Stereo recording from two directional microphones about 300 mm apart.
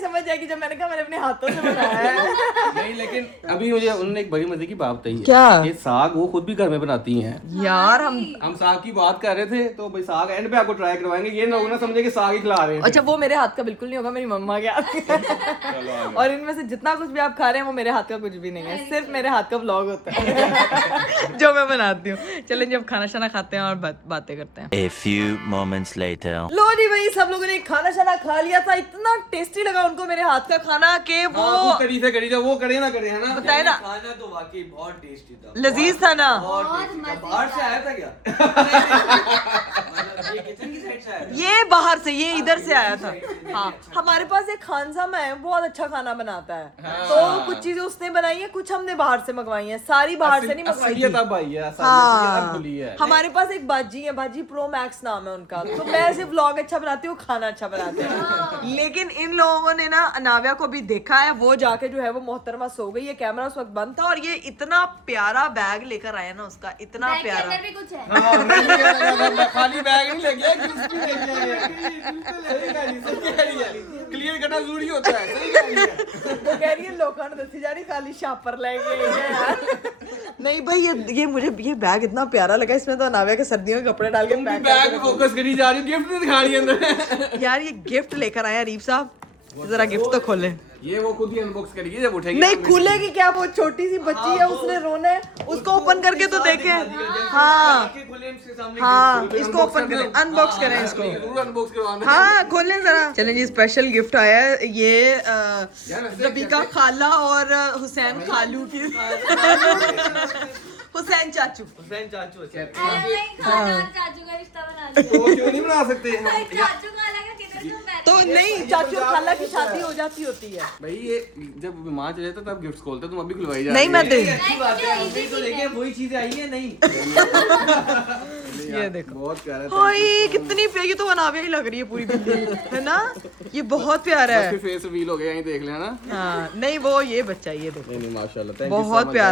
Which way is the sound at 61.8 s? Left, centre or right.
Centre.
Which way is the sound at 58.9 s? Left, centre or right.
Centre.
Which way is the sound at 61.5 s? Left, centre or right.
Right.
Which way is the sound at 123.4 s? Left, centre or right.
Centre.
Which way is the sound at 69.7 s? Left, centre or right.
Centre.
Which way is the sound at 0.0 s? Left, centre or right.
Centre.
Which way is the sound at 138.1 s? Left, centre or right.
Centre.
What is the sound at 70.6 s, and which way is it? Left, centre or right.
Speech, centre.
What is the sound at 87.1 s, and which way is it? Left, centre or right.
A woman's voice, centre.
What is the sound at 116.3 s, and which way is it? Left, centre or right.
Speech, right.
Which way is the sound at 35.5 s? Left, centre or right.
Centre.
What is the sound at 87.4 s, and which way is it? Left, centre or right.
A woman's voice, centre.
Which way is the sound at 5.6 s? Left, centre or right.
Centre.